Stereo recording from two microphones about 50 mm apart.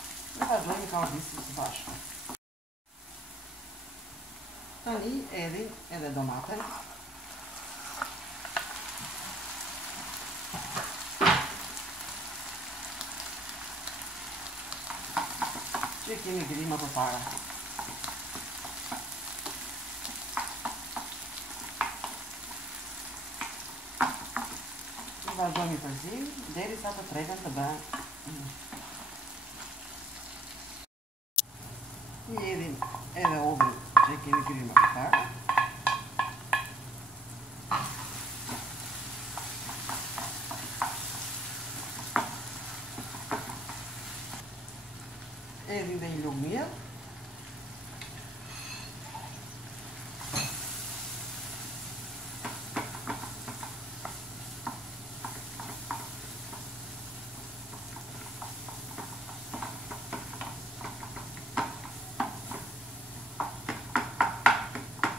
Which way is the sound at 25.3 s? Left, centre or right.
Centre.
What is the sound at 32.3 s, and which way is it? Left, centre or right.
Stir, centre.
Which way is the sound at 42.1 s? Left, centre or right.
Centre.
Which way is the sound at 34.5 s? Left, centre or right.
Centre.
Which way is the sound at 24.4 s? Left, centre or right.
Right.